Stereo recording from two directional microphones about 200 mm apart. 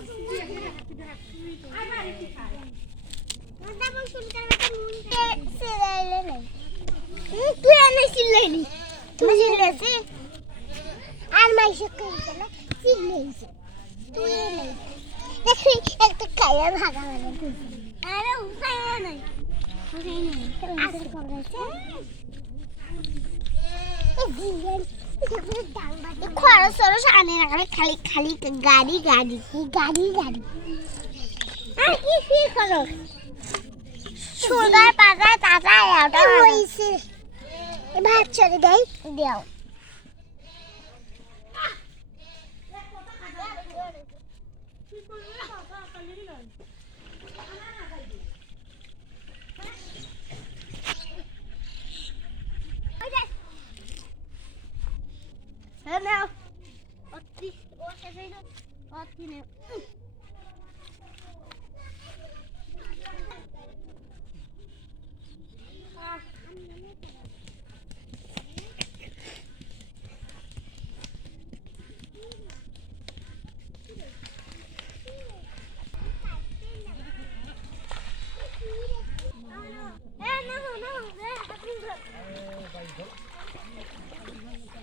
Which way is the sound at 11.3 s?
40° right (ahead or behind).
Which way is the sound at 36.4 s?
55° right (ahead or behind).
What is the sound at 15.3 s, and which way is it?
A child's voice, 35° right (ahead or behind).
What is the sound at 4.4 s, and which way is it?
Speech, 50° right (ahead or behind).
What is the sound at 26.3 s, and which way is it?
Speech, 20° left (ahead or behind).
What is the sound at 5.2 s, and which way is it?
A child's voice, 5° left (ahead or behind).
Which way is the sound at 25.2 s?
15° right (ahead or behind).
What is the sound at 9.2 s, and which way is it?
A child's voice, 30° left (ahead or behind).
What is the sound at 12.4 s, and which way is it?
A child's voice, 60° right (ahead or behind).